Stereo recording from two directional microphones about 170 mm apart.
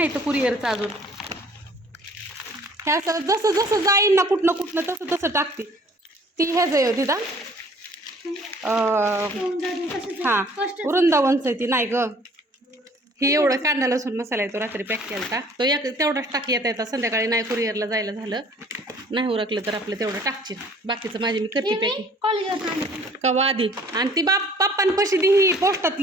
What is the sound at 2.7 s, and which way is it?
A woman's voice, 20° right (ahead or behind).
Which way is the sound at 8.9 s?
15° right (ahead or behind).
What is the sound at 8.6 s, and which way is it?
Speech, 5° right (ahead or behind).